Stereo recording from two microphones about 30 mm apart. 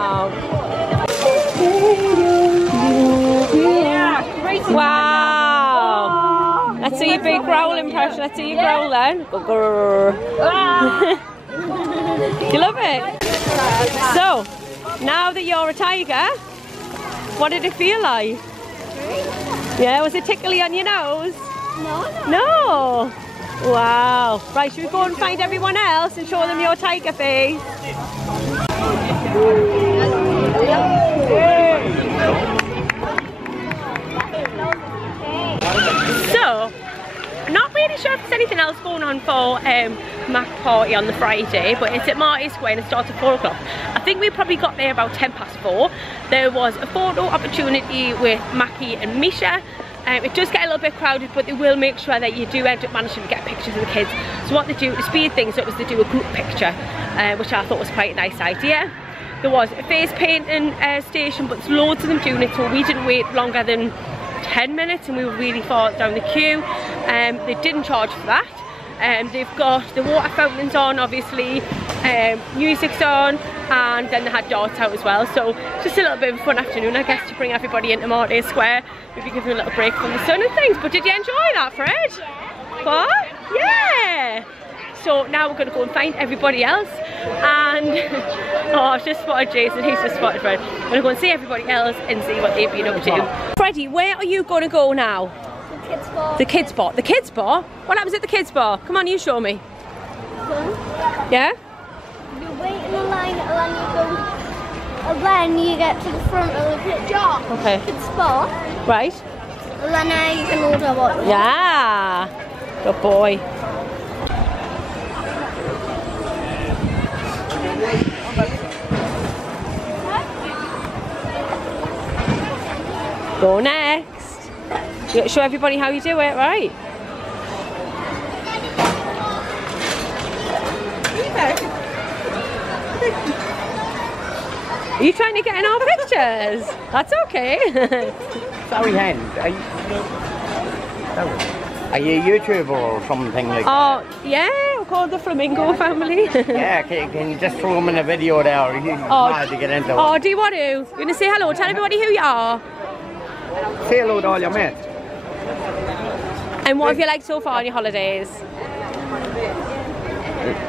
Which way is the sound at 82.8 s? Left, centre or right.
Left.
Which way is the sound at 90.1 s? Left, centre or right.
Centre.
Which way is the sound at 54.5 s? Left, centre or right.
Centre.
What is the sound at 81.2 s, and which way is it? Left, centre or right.
A woman's voice, centre.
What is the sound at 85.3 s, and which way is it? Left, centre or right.
A man's voice, centre.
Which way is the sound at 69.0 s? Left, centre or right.
Centre.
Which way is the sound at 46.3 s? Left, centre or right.
Centre.